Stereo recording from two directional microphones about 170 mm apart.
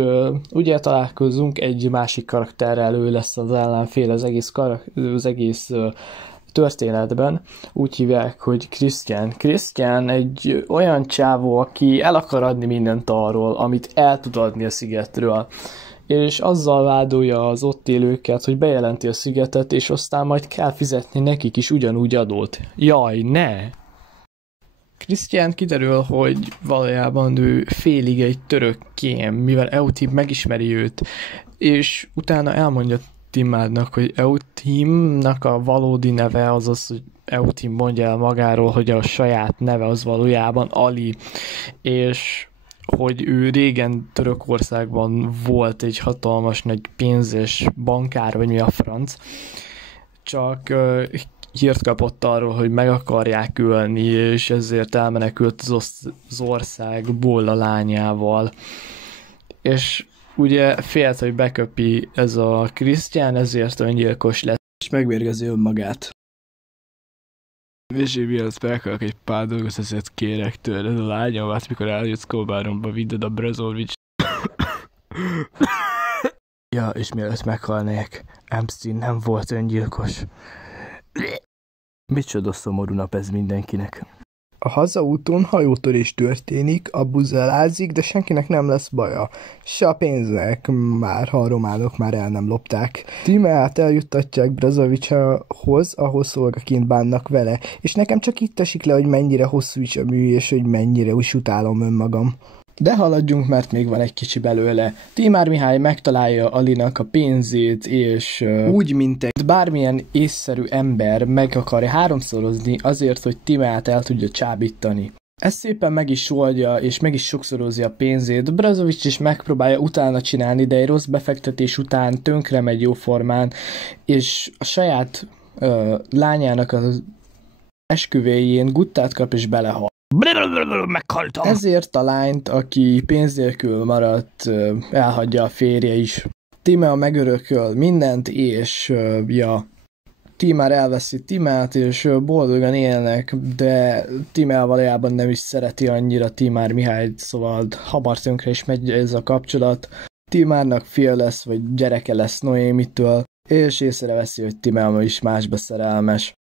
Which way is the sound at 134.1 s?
40° right (ahead or behind).